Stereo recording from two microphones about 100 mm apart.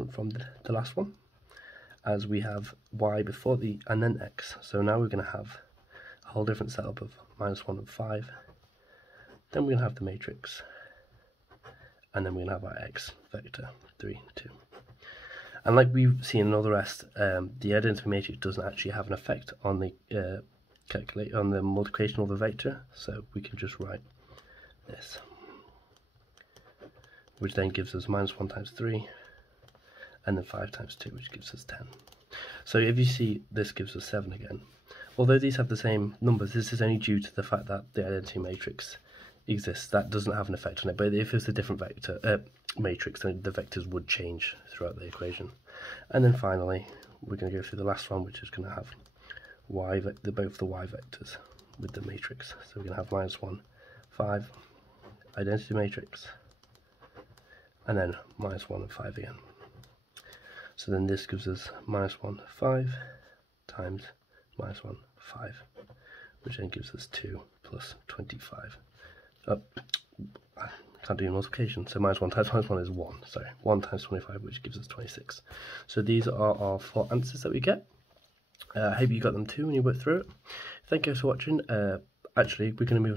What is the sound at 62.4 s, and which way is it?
Speech, 40° right (ahead or behind).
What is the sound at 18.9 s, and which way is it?
Speech, 50° right (ahead or behind).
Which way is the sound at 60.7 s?
40° right (ahead or behind).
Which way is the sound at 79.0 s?
20° right (ahead or behind).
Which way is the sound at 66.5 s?
45° right (ahead or behind).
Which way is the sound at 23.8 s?
45° right (ahead or behind).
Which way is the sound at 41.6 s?
25° right (ahead or behind).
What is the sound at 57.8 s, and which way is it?
Speech, 40° right (ahead or behind).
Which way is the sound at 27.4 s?
45° right (ahead or behind).